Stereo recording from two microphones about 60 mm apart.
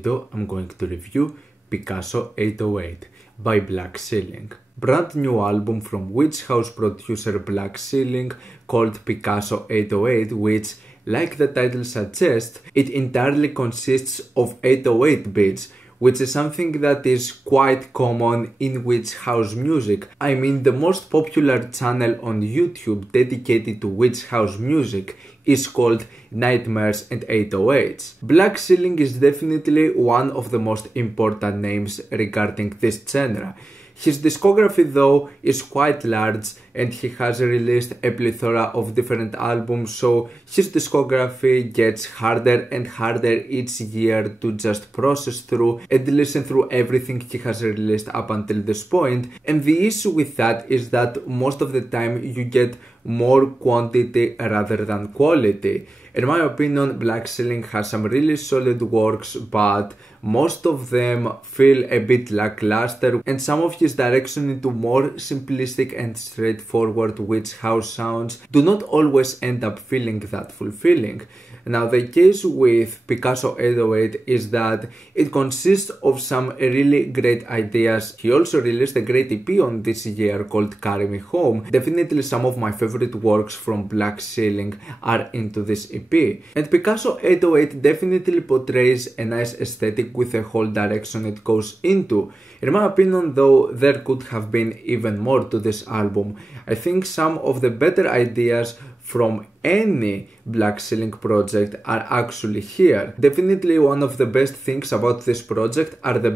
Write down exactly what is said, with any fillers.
Though I'm going to review Picasso eight oh eight by Black Ceiling. Brand new album from Witch House producer Black Ceiling called Picasso eight oh eight, which, like the title suggests, it entirely consists of eight oh eight beats, which is something that is quite common in Witch House music. I mean, the most popular channel on YouTube dedicated to Witch House music is called Nightmares and eight oh eights. Black Ceiling is definitely one of the most important names regarding this genre. His discography though is quite large and he has released a plethora of different albums, so his discography gets harder and harder each year to just process through and listen through everything he has released up until this point. And the issue with that is that most of the time you get more quantity rather than quality. In my opinion, Black Ceiling has some really solid works, but most of them feel a bit lackluster, and some of his direction into more simplistic and straightforward Witch House sounds do not always end up feeling that fulfilling. Now, the case with Picasso eight oh eight is that it consists of some really great ideas. He also released a great E P on this year called Carry Me Home. Definitely some of my favorite works from Black Ceiling are into this E P. And Picasso eight oh eight definitely portrays a nice aesthetic with the whole direction it goes into. In my opinion though, there could have been even more to this album. I think some of the better ideas from any Black Ceiling project are actually here. Definitely one of the best things about this project are the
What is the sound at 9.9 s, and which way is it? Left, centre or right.
Speech, centre.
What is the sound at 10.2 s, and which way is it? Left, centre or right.
Speech, centre.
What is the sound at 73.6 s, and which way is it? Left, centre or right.
Speech, centre.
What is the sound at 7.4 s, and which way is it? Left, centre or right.
Speech, centre.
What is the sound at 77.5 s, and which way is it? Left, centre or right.
Speech, left.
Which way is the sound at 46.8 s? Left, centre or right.
Centre.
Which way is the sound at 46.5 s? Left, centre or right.
Left.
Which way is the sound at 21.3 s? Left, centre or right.
Centre.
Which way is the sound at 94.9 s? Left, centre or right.
Centre.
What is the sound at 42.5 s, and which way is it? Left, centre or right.
Speech, centre.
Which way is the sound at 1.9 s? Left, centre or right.
Centre.